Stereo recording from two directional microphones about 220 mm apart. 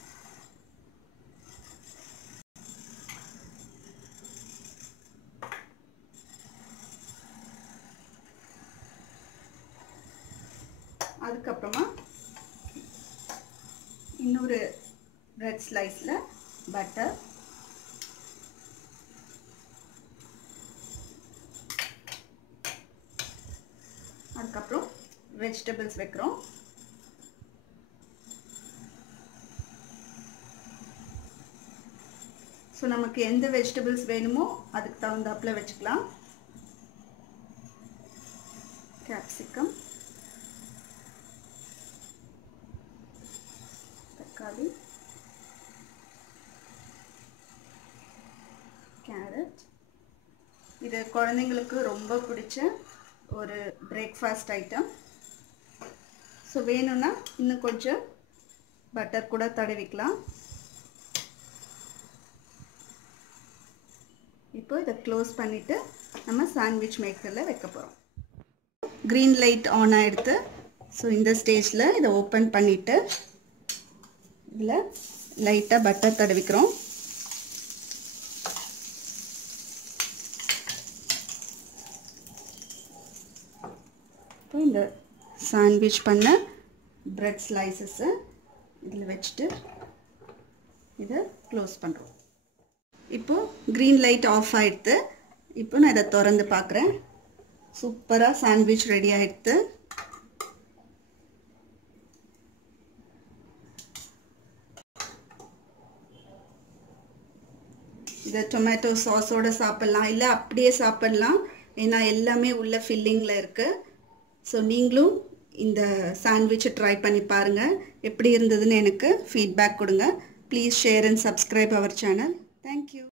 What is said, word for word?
அதுக்கப்புறமா இன்னொரு bread ஸ்லைஸில் butter, அதுக்கப்புறம் வெஜிடபிள்ஸ் வைக்கிறோம். ஸோ நமக்கு எந்த வெஜிடபிள்ஸ் வேணுமோ அதுக்கு தகுந்தாப்பில் வச்சுக்கலாம். கேப்சிகம், தக்காளி, கேரட். இது குழந்தைங்களுக்கு ரொம்ப பிடிச்ச ஒரு பிரேக்ஃபாஸ்ட் ஐட்டம். ஸோ வேணும்னா இன்னும் கொஞ்சம் பட்டர் கூட தடவிக்கலாம். இப்போ இதை க்ளோஸ் பண்ணிவிட்டு நம்ம சாண்ட்விச் மேக்கரில் வைக்க போகிறோம். க்ரீன் லைட் ஆன் ஆகிடுது. ஸோ இந்த ஸ்டேஜில் இதை ஓப்பன் பண்ணிவிட்டு இதில் லைட்டாக பட்டர் தடவிக்கிறோம். இப்போ இந்த சாண்ட்விச் பண்ண பிரெட் ஸ்லைசஸை இதில் வச்சுட்டு இதை க்ளோஸ் பண்ணுறோம். இப்போது க்ரீன் லைட் ஆஃப் ஆகிடுது. இப்போ நான் இதை திறந்து பார்க்குறேன். சூப்பராக சாண்ட்விச் ரெடி ஆகிடுது. இதை டொமேட்டோ சாஸோடு சாப்பிட்லாம், இல்லை அப்படியே சாப்பிட்லாம். ஏன்னா எல்லாமே உள்ள ஃபில்லிங்கில் இருக்குது. ஸோ நீங்களும் இந்த சாண்ட்விச்சை ட்ரை பண்ணி பாருங்கள். எப்படி இருந்ததுன்னு எனக்கு ஃபீட்பேக் கொடுங்க. Please share and subscribe our channel. Thank you.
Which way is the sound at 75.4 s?
45° right (ahead or behind).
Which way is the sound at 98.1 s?
55° right (ahead or behind).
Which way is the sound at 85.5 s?
45° right (ahead or behind).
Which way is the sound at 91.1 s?
50° right (ahead or behind).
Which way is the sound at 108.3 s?
40° right (ahead or behind).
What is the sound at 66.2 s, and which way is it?
Speech, 20° right (ahead or behind).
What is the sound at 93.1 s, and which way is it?
Speech, 55° right (ahead or behind).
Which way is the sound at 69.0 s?
60° right (ahead or behind).